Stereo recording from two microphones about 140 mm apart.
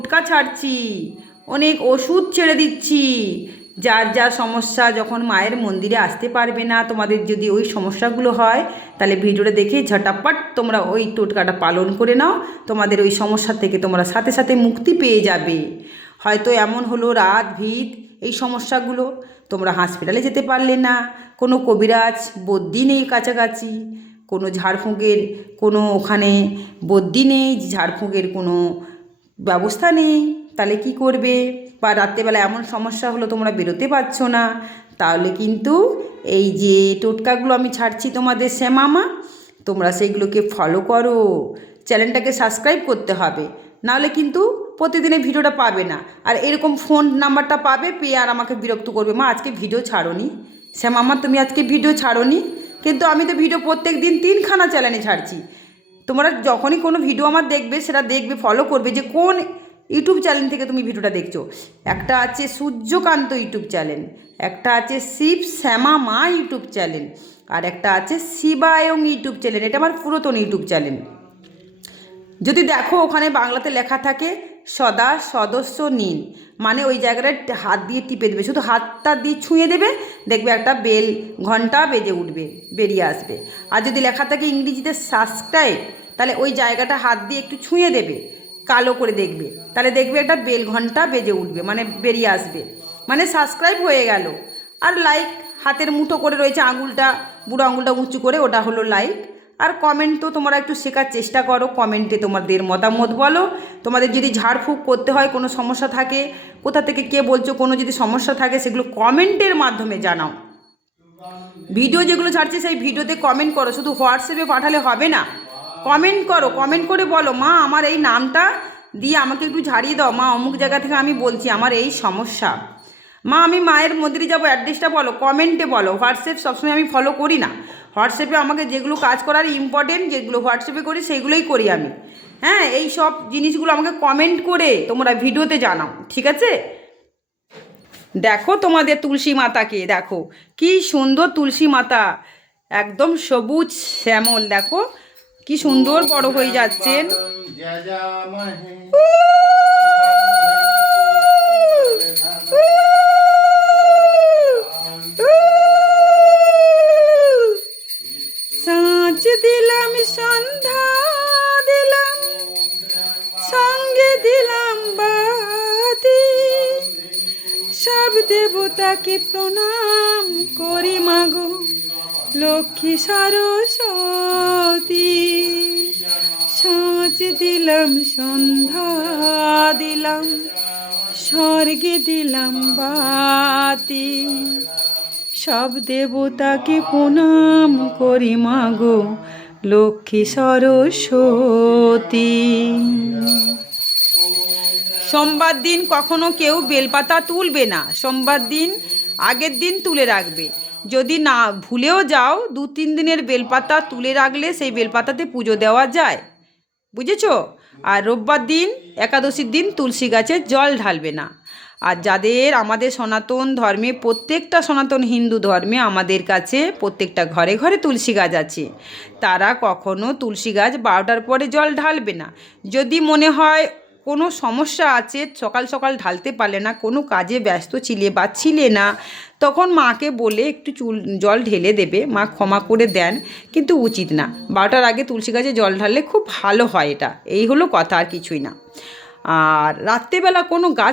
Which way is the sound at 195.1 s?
Centre (ahead or behind).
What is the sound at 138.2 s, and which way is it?
Speech, centre (ahead or behind).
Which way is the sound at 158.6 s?
Centre (ahead or behind).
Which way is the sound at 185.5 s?
Centre (ahead or behind).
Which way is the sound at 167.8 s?
Centre (ahead or behind).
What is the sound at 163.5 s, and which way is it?
Music, centre (ahead or behind).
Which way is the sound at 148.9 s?
Centre (ahead or behind).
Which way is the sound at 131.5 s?
15° right (ahead or behind).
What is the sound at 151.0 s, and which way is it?
Howl, centre (ahead or behind).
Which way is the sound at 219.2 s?
Centre (ahead or behind).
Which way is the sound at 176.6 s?
Centre (ahead or behind).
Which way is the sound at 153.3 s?
Centre (ahead or behind).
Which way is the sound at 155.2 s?
Centre (ahead or behind).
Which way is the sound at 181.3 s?
Centre (ahead or behind).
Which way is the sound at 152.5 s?
Centre (ahead or behind).